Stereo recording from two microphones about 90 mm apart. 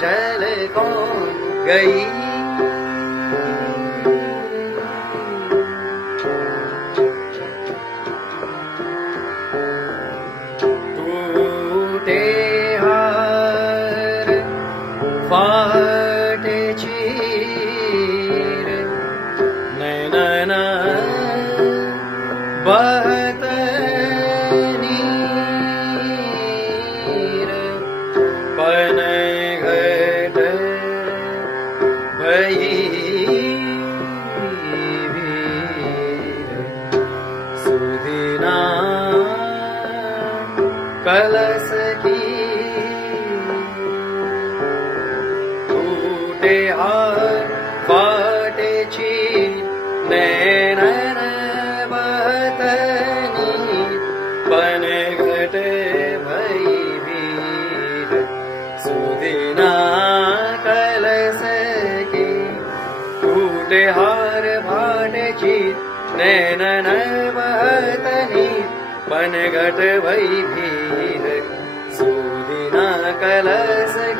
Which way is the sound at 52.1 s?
15° right (ahead or behind).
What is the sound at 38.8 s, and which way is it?
Music, centre (ahead or behind).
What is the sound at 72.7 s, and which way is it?
Music, 15° right (ahead or behind).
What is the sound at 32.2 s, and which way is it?
Music, centre (ahead or behind).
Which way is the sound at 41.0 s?
10° right (ahead or behind).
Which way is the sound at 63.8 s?
5° right (ahead or behind).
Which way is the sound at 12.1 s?
Centre (ahead or behind).